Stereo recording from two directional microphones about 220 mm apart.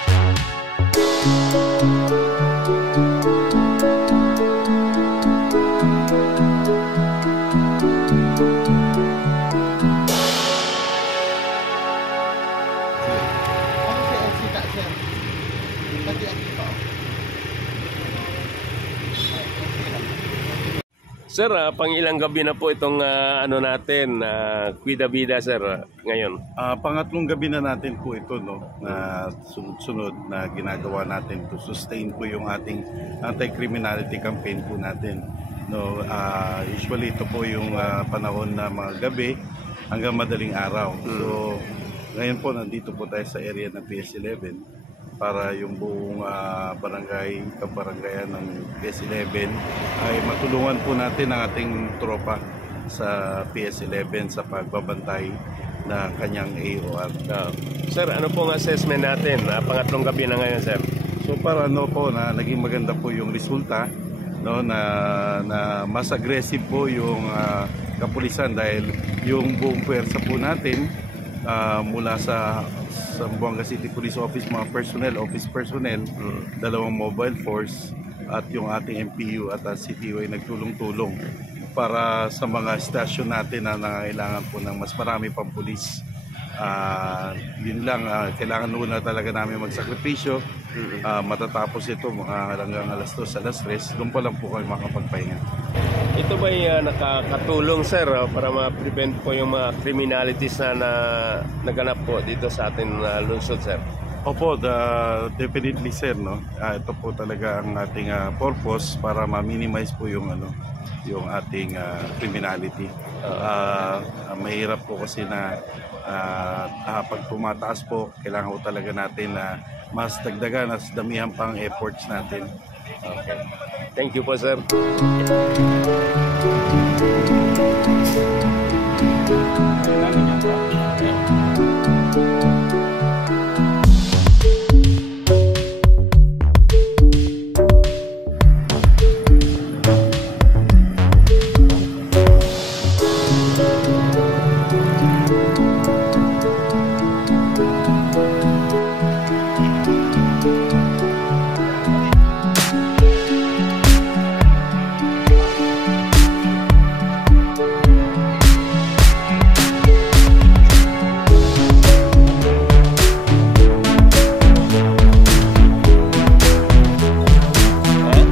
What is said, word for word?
Sir, uh, pang ilang gabi na po itong uh, ano natin, uh, Cuida Vida, sir, uh, ngayon? Uh, pangatlong gabi na natin po ito, no, na sunod-sunod na ginagawa natin to sustain po yung ating anti-criminality campaign po natin. No, uh, usually ito po yung uh, panahon na mga gabi hanggang madaling araw. Hmm. So, ngayon po nandito po tayo sa area ng P S eleven para yung buong uh, barangay, kabaranggayan ng P S eleven ay matulungan po natin ang ating tropa sa P S eleven sa pagbabantay na kanyang A O R. Uh, sir, ano pong assessment natin? Uh, pangatlong gabi na ngayon, sir. So para ano po na naging maganda po yung resulta, no, na, na mas aggressive po yung uh, kapulisan dahil yung buong puwersa po natin uh, mula sa sa Buanga City Police Office, mga personnel, office personnel, mm. dalawang mobile force at yung ating M P U at C T O ay nagtulong-tulong para sa mga stasyon natin na nangailangan po ng mas marami pang pulis. Uh, yun lang, uh, kailangan muna talaga namin magsakripisyo. Mm. Uh, matatapos ito mga hanggang alas dos, alas tres, doon pa lang po kayo makapagpahinga. Ito ba uh, nakakatulong, sir, uh, para ma-prevent po yung mga criminalities na, na naganap po dito sa ating uh, lungsod, sir? Opo, the, definitely, sir, no? Uh, ito po talaga ang ating uh, purpose para ma-minimize po yung ano, yung ating uh, criminality. Uh, uh, mahirap po kasi na uh, uh, pag tumataas po, kailangan po talaga natin na uh, mas dagdagan, mas damihan pang efforts natin. Okay. Thank you po, sir.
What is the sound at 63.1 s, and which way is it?
Speech, 10° right (ahead or behind).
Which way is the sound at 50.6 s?
5° right (ahead or behind).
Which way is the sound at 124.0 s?
15° right (ahead or behind).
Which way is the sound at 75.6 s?
5° right (ahead or behind).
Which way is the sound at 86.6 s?
Centre (ahead or behind).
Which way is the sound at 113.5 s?
5° right (ahead or behind).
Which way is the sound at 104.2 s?
5° right (ahead or behind).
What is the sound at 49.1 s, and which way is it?
Speech, 5° right (ahead or behind).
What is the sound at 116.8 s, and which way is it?
Speech, 5° right (ahead or behind).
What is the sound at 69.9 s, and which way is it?
Speech, 5° right (ahead or behind).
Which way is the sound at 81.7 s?
Centre (ahead or behind).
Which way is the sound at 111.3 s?
5° right (ahead or behind).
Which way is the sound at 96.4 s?
25° right (ahead or behind).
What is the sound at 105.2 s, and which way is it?
Speech, 5° right (ahead or behind).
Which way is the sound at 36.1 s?
10° right (ahead or behind).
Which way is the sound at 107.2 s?
Centre (ahead or behind).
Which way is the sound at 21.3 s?
20° right (ahead or behind).